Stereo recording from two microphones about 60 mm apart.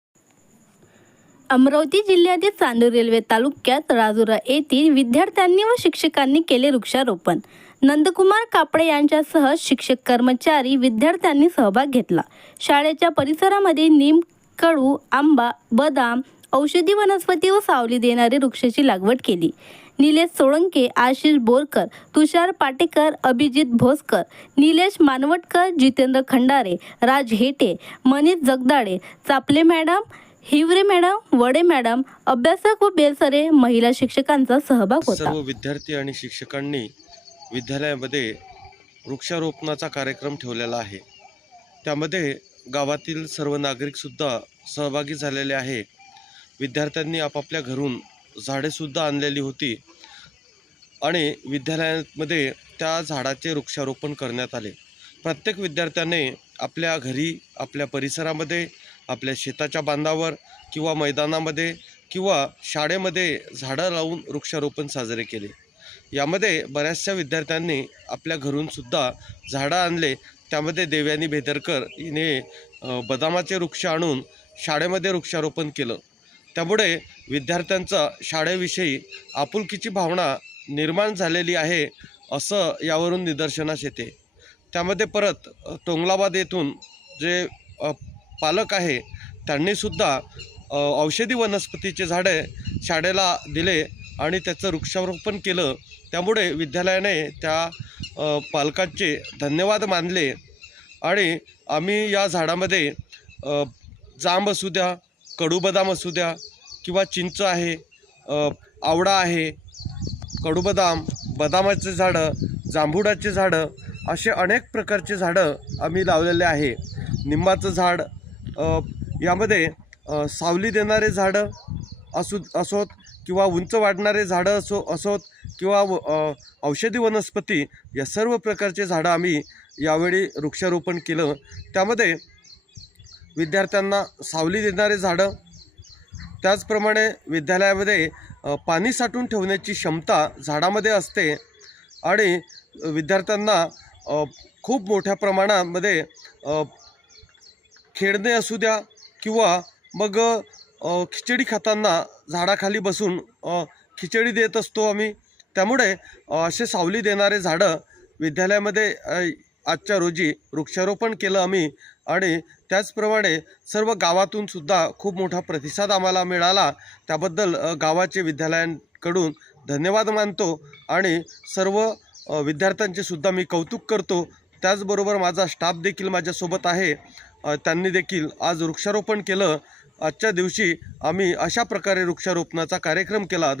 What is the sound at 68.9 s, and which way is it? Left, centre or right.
A man's voice, right.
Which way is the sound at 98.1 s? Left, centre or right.
Right.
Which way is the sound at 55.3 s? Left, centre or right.
Right.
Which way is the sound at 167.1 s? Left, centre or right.
Right.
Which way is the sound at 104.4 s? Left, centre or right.
Right.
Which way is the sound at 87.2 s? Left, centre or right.
Right.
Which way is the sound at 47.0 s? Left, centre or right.
Right.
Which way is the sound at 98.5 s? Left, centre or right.
Right.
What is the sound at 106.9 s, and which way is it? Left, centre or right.
Speech, right.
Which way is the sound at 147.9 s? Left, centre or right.
Right.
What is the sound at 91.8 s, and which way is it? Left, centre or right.
Speech, right.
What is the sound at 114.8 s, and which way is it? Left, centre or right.
Speech, right.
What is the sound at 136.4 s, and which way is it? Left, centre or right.
Speech, right.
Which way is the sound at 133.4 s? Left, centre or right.
Right.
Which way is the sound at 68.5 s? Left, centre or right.
Right.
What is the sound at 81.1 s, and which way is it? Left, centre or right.
A man's voice, right.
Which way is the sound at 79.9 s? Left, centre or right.
Right.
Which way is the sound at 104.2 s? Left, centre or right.
Right.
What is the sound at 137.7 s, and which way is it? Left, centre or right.
Speech, right.